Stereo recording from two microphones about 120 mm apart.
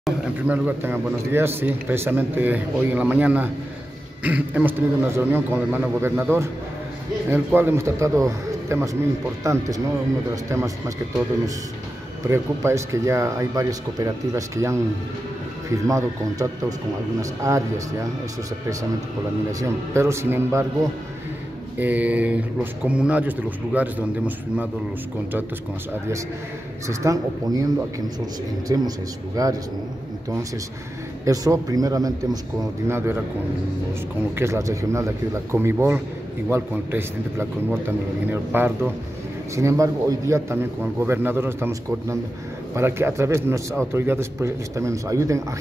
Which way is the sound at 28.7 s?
30° right (ahead or behind).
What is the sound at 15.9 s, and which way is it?
Speech, 30° right (ahead or behind).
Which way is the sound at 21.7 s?
15° right (ahead or behind).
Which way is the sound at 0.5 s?
15° right (ahead or behind).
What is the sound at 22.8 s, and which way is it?
A man's voice, 10° right (ahead or behind).